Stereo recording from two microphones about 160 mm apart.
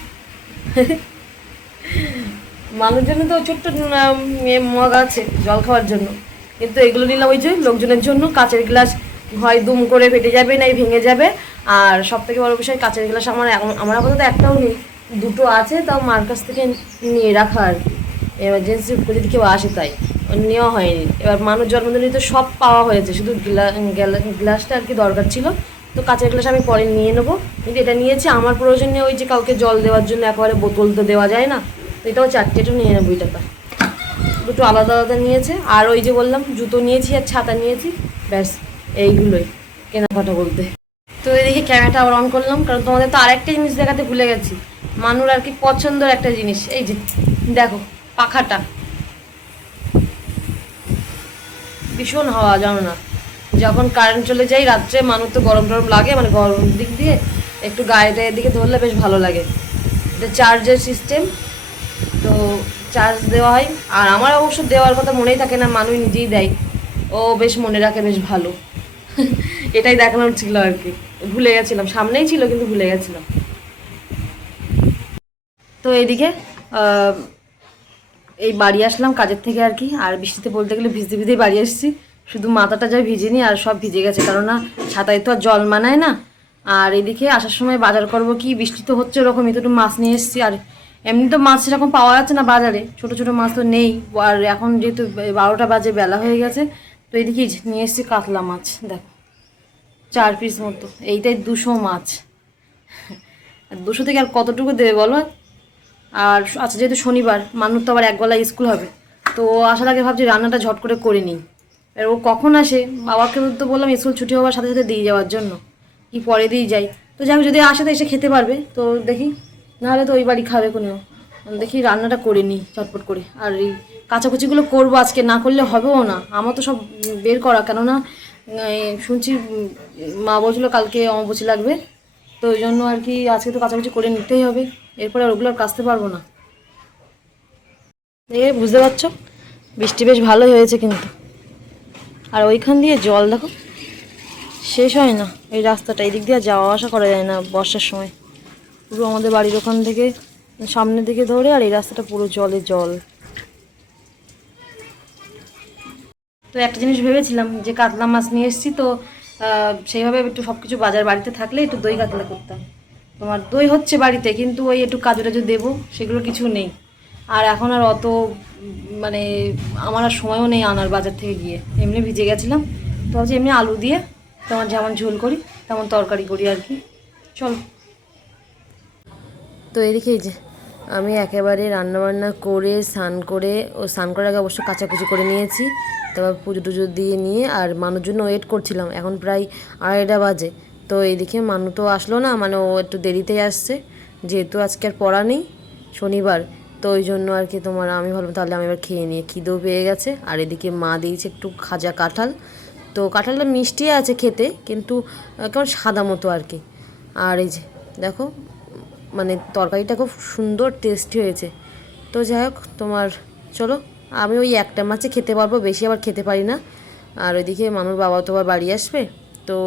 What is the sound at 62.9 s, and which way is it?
Speech, centre (ahead or behind).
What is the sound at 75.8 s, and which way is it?
A woman's voice, 10° right (ahead or behind).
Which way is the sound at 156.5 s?
5° right (ahead or behind).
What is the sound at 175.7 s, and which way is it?
A man's voice, 5° right (ahead or behind).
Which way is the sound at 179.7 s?
20° left (ahead or behind).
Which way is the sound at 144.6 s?
Centre (ahead or behind).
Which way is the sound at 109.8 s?
10° right (ahead or behind).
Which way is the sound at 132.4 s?
5° left (ahead or behind).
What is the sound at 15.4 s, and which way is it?
A woman's voice, 15° right (ahead or behind).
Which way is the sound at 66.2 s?
5° right (ahead or behind).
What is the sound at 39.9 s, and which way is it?
Speech, 5° right (ahead or behind).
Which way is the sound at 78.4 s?
10° right (ahead or behind).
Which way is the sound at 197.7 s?
15° left (ahead or behind).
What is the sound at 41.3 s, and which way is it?
A woman's voice, centre (ahead or behind).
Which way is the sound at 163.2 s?
15° right (ahead or behind).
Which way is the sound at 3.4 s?
10° right (ahead or behind).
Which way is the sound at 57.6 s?
Centre (ahead or behind).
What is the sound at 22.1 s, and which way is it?
A woman's voice, centre (ahead or behind).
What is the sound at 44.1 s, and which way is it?
A woman's voice, 10° right (ahead or behind).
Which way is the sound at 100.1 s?
10° right (ahead or behind).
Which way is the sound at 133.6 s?
Centre (ahead or behind).